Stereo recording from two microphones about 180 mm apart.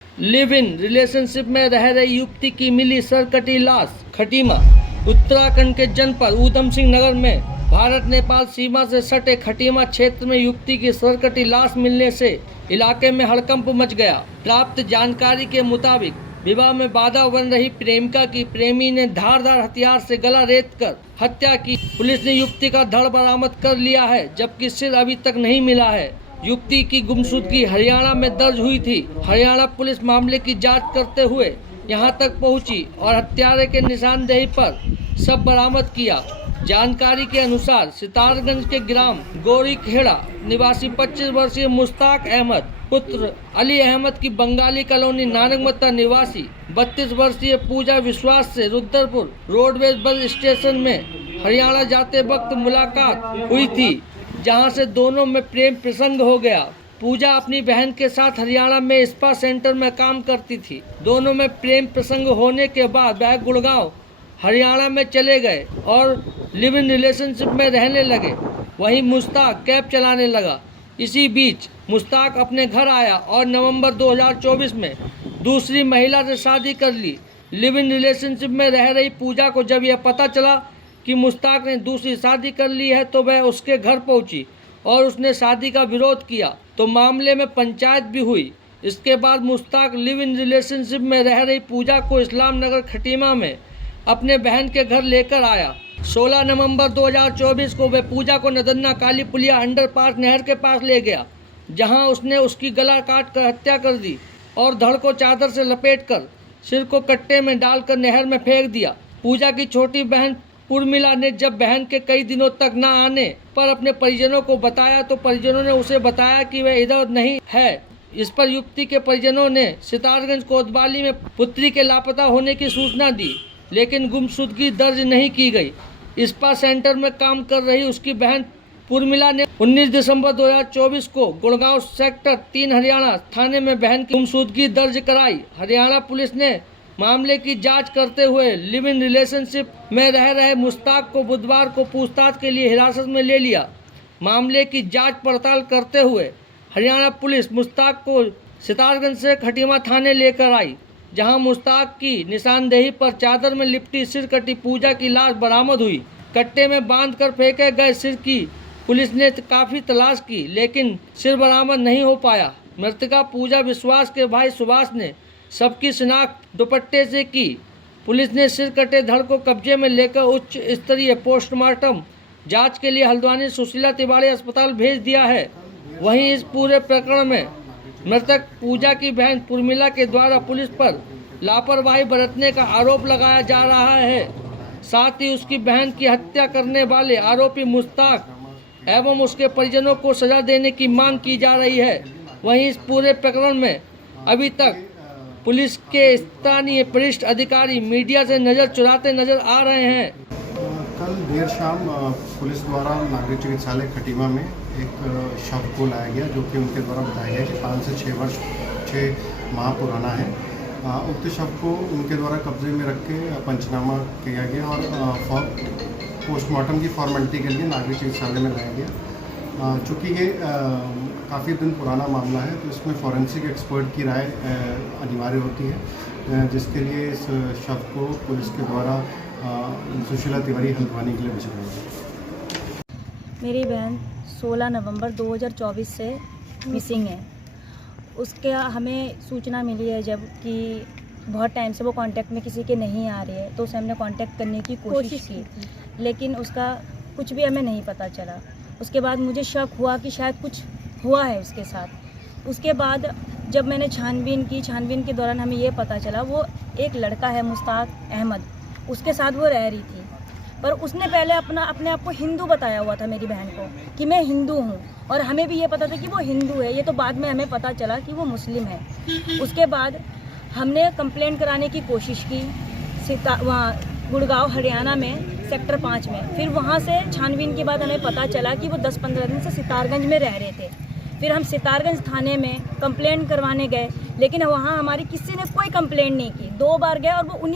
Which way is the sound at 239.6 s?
25° right (ahead or behind).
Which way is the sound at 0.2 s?
55° left (ahead or behind).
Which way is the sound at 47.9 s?
50° left (ahead or behind).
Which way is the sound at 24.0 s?
55° left (ahead or behind).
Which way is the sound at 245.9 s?
25° right (ahead or behind).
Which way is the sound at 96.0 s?
55° left (ahead or behind).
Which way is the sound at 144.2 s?
50° left (ahead or behind).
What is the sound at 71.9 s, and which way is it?
A man's voice, 55° left (ahead or behind).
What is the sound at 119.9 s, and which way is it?
A man's voice, 55° left (ahead or behind).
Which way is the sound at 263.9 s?
25° right (ahead or behind).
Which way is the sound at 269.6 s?
25° right (ahead or behind).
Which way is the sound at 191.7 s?
50° left (ahead or behind).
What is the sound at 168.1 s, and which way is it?
A man's voice, 55° left (ahead or behind).